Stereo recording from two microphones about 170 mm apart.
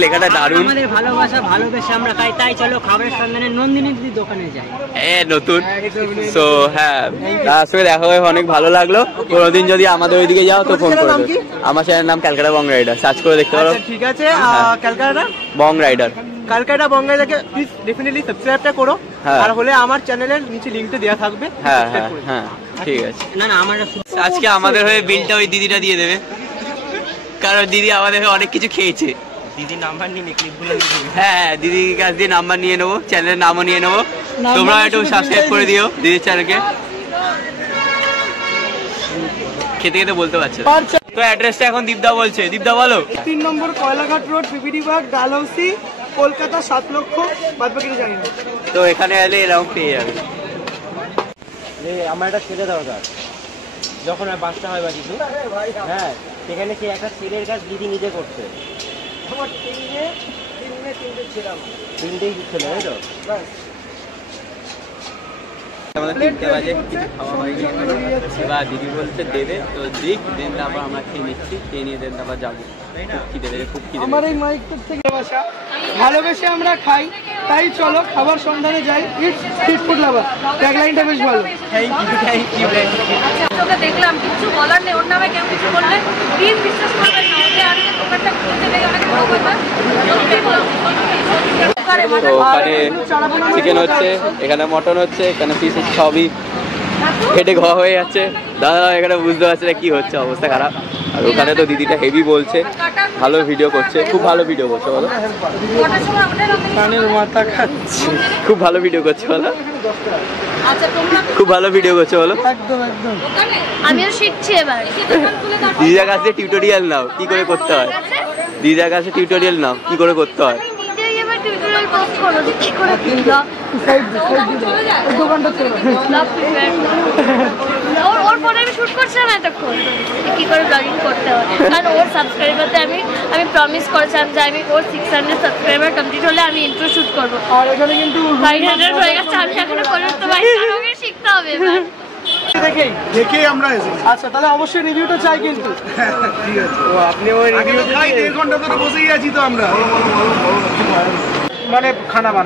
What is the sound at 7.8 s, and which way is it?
A man's voice, 5° left (ahead or behind).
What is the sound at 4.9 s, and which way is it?
Speech, 5° left (ahead or behind).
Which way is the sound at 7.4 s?
15° left (ahead or behind).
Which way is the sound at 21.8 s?
Centre (ahead or behind).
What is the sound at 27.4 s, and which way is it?
Speech, 5° right (ahead or behind).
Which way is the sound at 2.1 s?
45° right (ahead or behind).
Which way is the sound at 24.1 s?
Centre (ahead or behind).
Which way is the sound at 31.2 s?
5° right (ahead or behind).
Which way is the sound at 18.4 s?
5° left (ahead or behind).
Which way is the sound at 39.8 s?
Centre (ahead or behind).